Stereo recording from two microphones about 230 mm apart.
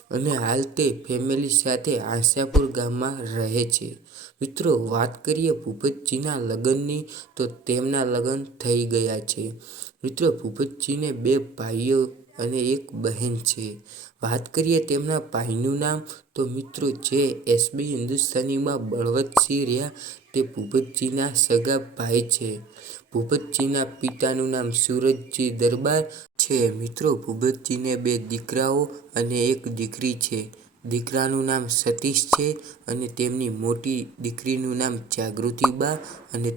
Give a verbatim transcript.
અને હાલ તે ફેમિલી સાથે આશાપુર ગામમાં રહે છે. મિત્રો, વાત કરીએ ભૂપતજીના લગ્નની તો તેમના લગ્ન થઈ ગયા છે. મિત્રો, ભૂપતજીને બે ભાઈઓ અને એક બહેન છે. વાત કરીએ તેમના ભાઈનું નામ તો મિત્રો જે એસબી હિન્દુસ્તાનીમાં બળવંતસિંહ રહ્યા તે ભૂપતજીના સગા ભાઈ છે. ભૂપતજીના પિતાનું નામ સુરજજી દરબાર છે. મિત્રો, ભૂપતજીને બે દીકરાઓ અને એક દીકરી છે. દીકરાનું નામ સતીશ છે અને તેમની મોટી દીકરીનું નામ જાગૃતિબા અને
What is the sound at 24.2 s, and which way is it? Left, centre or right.
Speech, right.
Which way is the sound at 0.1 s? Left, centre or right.
Right.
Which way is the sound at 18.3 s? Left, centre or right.
Right.